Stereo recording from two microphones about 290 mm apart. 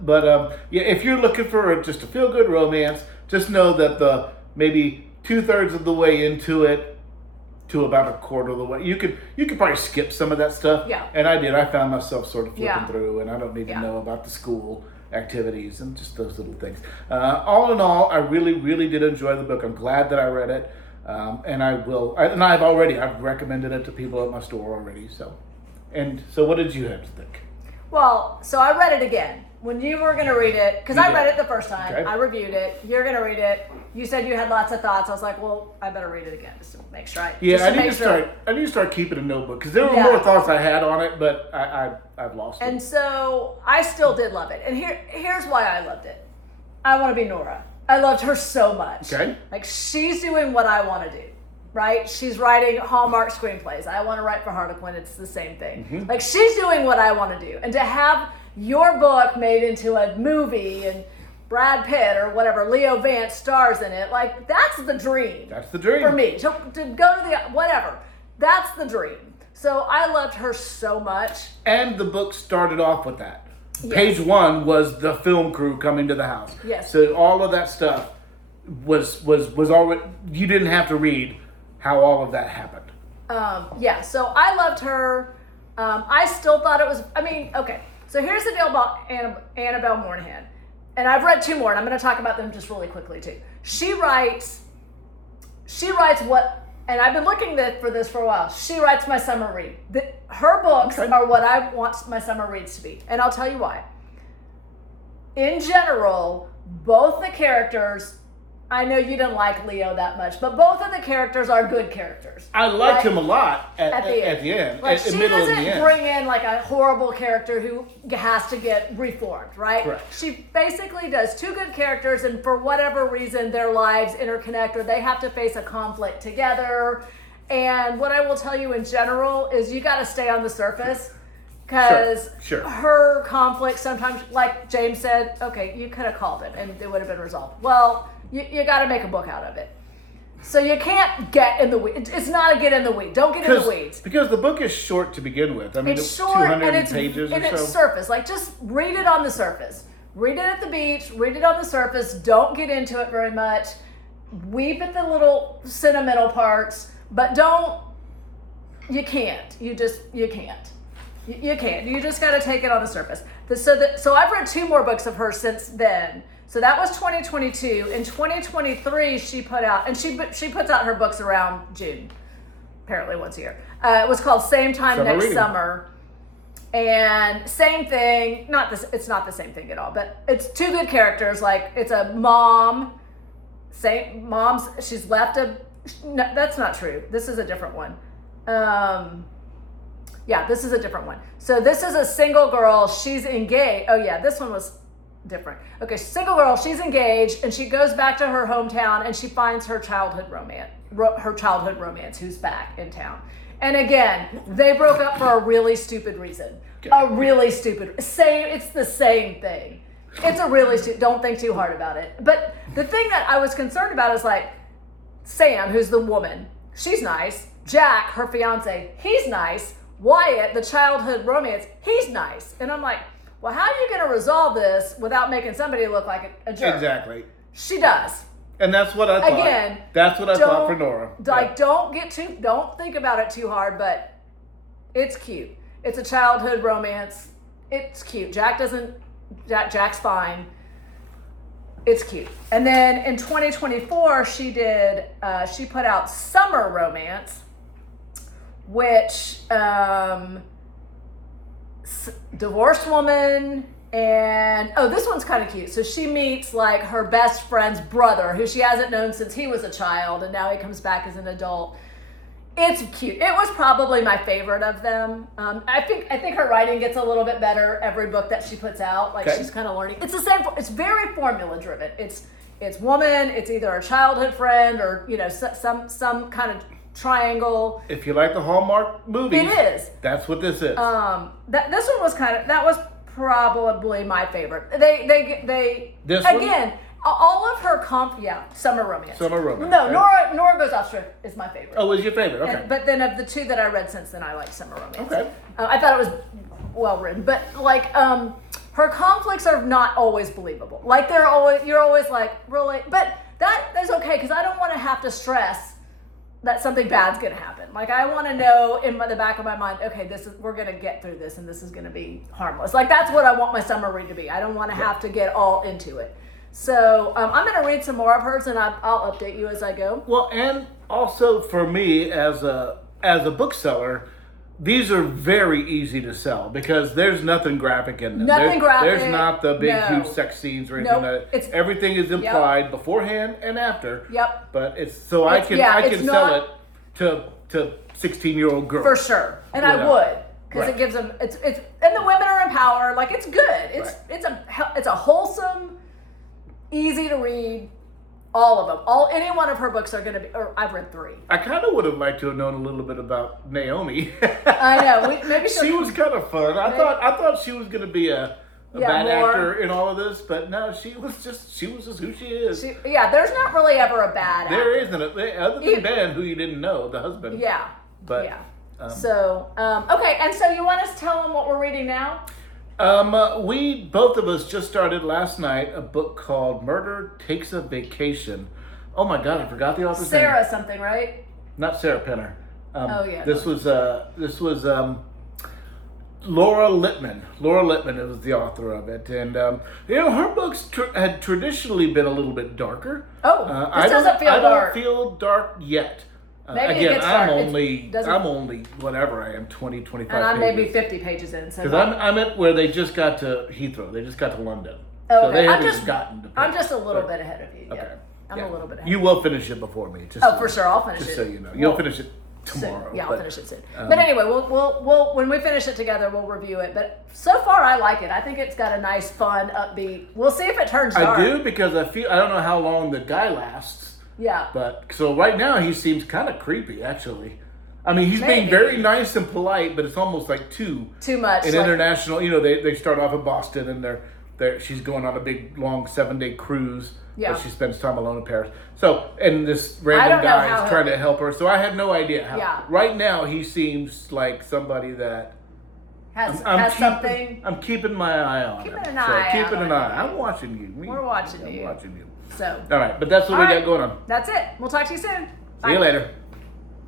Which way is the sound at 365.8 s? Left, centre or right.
Centre.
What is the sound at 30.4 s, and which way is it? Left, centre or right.
A woman's voice, centre.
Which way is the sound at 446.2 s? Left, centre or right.
Centre.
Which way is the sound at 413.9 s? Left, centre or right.
Centre.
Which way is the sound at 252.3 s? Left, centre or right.
Centre.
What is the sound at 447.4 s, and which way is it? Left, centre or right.
Speech, centre.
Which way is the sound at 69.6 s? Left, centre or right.
Centre.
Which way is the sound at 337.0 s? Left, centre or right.
Centre.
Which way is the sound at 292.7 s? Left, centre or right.
Centre.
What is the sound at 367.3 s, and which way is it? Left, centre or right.
A woman's voice, centre.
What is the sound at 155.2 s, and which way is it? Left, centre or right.
A woman's voice, centre.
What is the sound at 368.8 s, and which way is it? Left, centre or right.
A woman's voice, centre.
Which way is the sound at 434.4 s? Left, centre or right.
Centre.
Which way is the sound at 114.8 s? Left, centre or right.
Centre.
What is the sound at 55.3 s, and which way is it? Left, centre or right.
A woman's voice, centre.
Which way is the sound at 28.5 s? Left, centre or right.
Centre.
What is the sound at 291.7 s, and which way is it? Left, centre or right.
Speech, centre.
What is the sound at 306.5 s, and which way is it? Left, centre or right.
A woman's voice, centre.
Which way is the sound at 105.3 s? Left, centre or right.
Centre.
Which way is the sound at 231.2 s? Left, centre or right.
Centre.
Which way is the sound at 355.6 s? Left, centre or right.
Centre.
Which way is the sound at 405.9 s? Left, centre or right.
Centre.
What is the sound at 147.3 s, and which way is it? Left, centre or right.
A woman's voice, centre.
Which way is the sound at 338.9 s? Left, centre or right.
Centre.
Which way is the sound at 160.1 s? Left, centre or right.
Centre.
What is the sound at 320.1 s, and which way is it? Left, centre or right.
Speech, centre.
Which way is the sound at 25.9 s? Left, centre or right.
Centre.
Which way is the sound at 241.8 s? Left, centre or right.
Centre.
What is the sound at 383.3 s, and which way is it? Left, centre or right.
Speech, centre.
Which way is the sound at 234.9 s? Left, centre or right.
Centre.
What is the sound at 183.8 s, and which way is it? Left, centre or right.
A woman's voice, centre.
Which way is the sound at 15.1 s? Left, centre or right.
Centre.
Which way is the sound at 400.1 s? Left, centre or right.
Centre.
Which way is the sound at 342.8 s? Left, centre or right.
Centre.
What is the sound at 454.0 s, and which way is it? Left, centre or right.
A woman's voice, centre.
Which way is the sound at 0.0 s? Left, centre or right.
Centre.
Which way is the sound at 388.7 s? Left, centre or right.
Centre.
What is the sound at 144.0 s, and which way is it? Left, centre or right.
Speech, centre.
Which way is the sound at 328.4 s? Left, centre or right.
Centre.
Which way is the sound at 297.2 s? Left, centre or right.
Centre.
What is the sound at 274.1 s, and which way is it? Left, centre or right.
A woman's voice, centre.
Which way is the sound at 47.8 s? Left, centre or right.
Centre.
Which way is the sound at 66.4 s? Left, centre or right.
Centre.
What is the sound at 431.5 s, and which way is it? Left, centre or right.
Speech, centre.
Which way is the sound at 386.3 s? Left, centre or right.
Centre.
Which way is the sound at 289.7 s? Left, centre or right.
Centre.